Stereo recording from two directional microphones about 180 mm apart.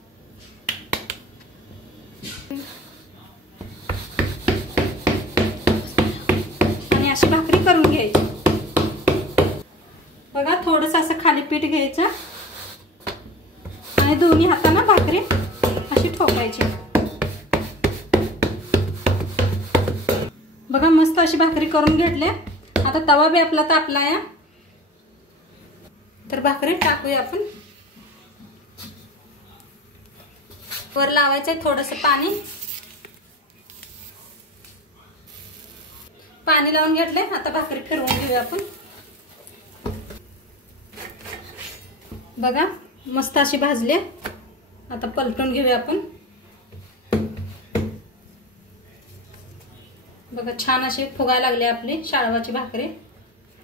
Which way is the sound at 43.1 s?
50° left (ahead or behind).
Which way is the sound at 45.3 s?
55° left (ahead or behind).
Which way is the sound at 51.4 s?
50° left (ahead or behind).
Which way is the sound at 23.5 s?
50° left (ahead or behind).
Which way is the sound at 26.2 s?
55° left (ahead or behind).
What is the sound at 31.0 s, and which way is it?
A woman's voice, 55° left (ahead or behind).